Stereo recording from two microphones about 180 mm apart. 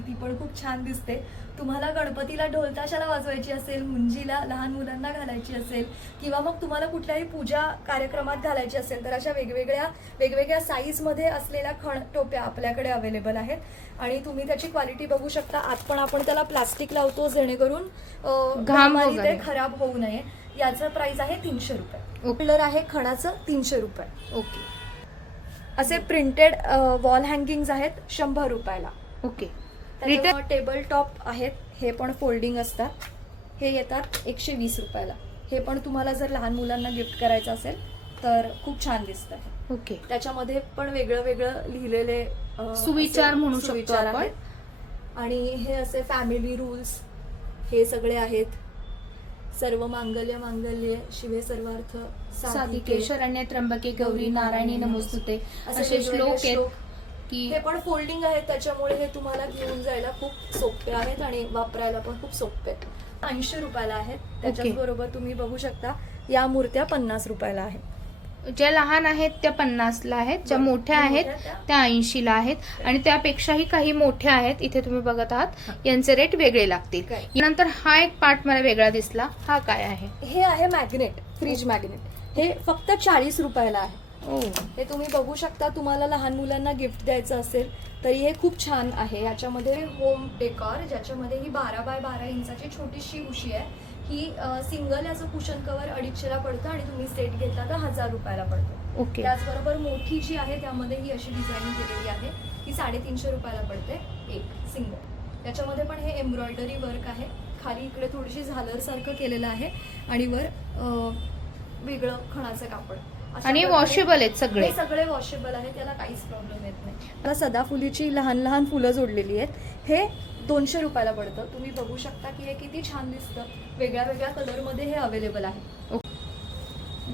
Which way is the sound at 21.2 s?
10° left (ahead or behind).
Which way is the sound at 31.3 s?
10° left (ahead or behind).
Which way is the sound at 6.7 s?
5° left (ahead or behind).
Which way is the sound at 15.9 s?
35° left (ahead or behind).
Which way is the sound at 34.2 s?
35° left (ahead or behind).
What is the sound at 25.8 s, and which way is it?
A woman's voice, 5° left (ahead or behind).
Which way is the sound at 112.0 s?
10° left (ahead or behind).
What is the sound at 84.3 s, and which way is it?
A woman's voice, centre (ahead or behind).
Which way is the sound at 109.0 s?
50° left (ahead or behind).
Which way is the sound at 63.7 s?
5° left (ahead or behind).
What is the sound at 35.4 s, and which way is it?
A woman's voice, 20° left (ahead or behind).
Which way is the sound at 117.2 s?
20° left (ahead or behind).